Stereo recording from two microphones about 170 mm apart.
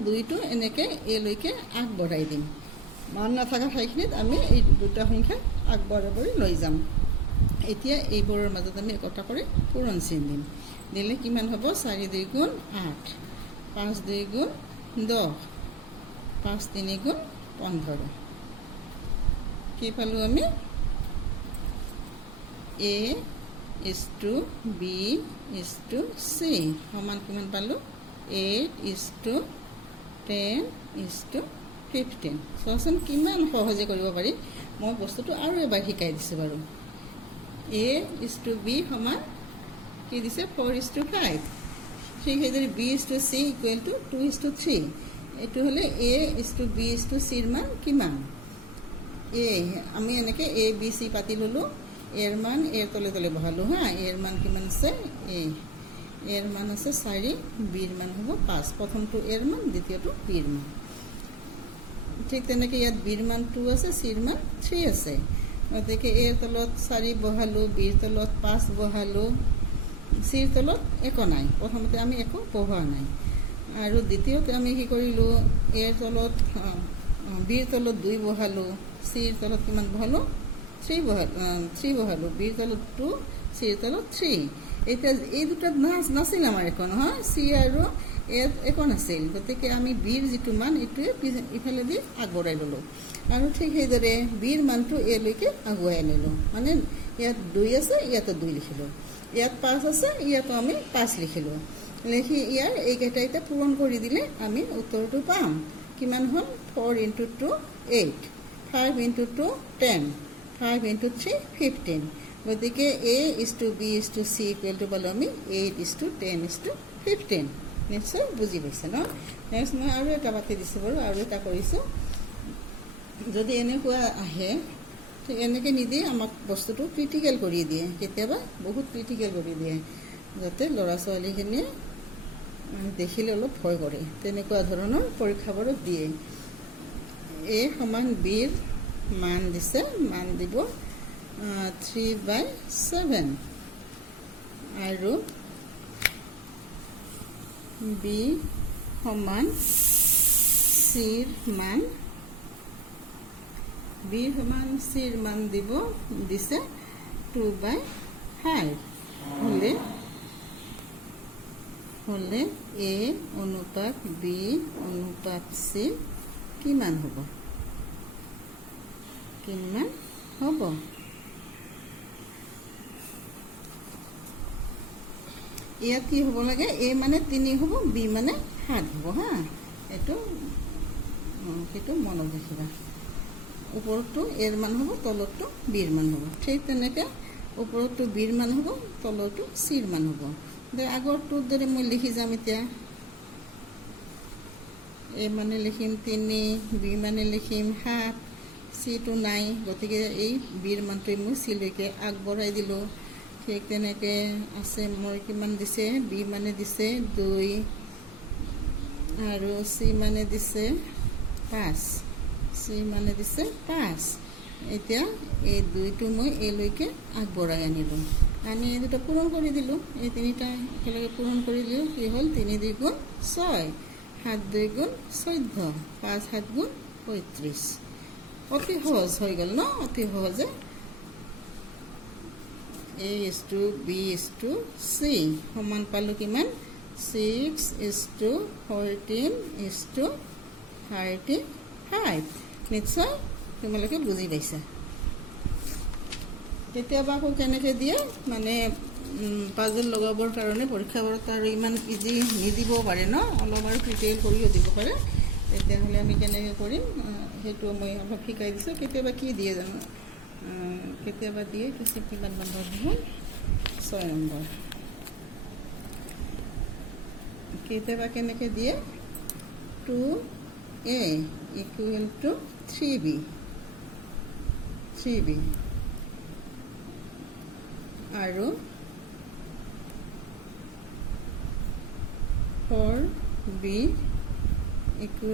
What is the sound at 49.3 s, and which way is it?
A woman's voice, 55° right (ahead or behind).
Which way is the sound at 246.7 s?
55° right (ahead or behind).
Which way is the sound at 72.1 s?
65° right (ahead or behind).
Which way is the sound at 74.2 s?
65° right (ahead or behind).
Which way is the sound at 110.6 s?
60° right (ahead or behind).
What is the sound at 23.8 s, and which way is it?
A woman's voice, 65° right (ahead or behind).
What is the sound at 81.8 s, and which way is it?
A woman's voice, 60° right (ahead or behind).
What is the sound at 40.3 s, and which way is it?
A woman's voice, 70° right (ahead or behind).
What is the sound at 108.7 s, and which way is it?
A woman's voice, 60° right (ahead or behind).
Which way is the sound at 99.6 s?
55° right (ahead or behind).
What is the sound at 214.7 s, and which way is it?
Speech, 70° right (ahead or behind).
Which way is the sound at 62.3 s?
60° right (ahead or behind).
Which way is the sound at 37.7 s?
65° right (ahead or behind).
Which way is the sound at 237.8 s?
60° right (ahead or behind).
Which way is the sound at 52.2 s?
55° right (ahead or behind).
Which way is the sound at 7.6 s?
65° right (ahead or behind).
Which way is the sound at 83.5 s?
65° right (ahead or behind).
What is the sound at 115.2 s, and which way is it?
A woman's voice, 60° right (ahead or behind).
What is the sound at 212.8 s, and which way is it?
A woman's voice, 70° right (ahead or behind).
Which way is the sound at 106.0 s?
55° right (ahead or behind).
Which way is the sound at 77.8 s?
55° right (ahead or behind).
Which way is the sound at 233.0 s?
60° right (ahead or behind).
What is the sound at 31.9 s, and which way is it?
A woman's voice, 65° right (ahead or behind).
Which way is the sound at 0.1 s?
65° right (ahead or behind).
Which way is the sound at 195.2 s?
65° right (ahead or behind).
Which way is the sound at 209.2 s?
65° right (ahead or behind).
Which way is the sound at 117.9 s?
55° right (ahead or behind).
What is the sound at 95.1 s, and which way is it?
A woman's voice, 55° right (ahead or behind).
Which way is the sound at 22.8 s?
65° right (ahead or behind).